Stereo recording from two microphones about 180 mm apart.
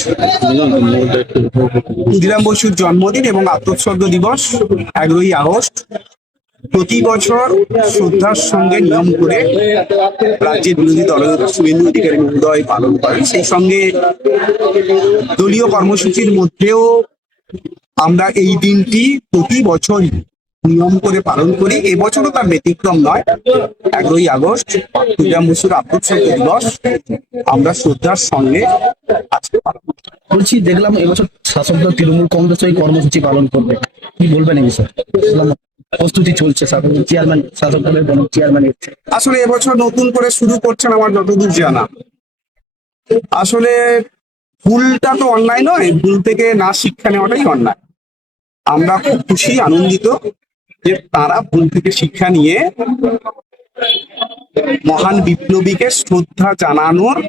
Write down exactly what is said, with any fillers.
ক্ষুদিরাম বসুর জন্মদিন এবং আত্মোৎসর্গ দিবস এগারোই আগস্ট প্রতি বছর শ্রদ্ধার সঙ্গে নিয়ম করে রাজ্যের বিরোধী দলনেতা শুভেন্দু অধিকারী মহোদয় পালন করেন। সেই সঙ্গে দলীয় কর্মসূচির মধ্যেও আমরা এই দিনটি প্রতি বছর নিয়ম করে পালন করি। এবছরও তার ব্যতিক্রম নয়। এগারোই আগস্ট ক্ষুদিরাম বসুর আত্মোৎসর্গ দিবস আমরা শ্রদ্ধার সঙ্গে আজকে পালন করি। বলছি, দেখলাম এবছর শাসক দল তৃণমূল কংগ্রেস এই কর্মসূচি পালন করবে, কি বলবেন এই বিষয়ে? প্রস্তুতি চলছে, চেয়ারম্যান শাসক দলের চেয়ারম্যান আসলে এবছর নতুন করে শুরু করছেন আমার যতদূর জানা। আসলে ভুলটা তো অন্যায় নয়, ভুল থেকে না শিক্ষা নেওয়াটাই অন্যায়। আমরা খুব খুশি আনন্দিত যে তারা ভুল থেকে শিক্ষা নিয়ে মহান বিপ্লবীকে শ্রদ্ধা জানানোর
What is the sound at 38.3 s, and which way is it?
Speech, 65° right (ahead or behind).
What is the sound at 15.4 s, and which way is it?
Speech, 5° left (ahead or behind).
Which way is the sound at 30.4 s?
70° right (ahead or behind).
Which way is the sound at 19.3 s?
Centre (ahead or behind).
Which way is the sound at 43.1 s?
Centre (ahead or behind).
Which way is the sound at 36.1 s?
70° right (ahead or behind).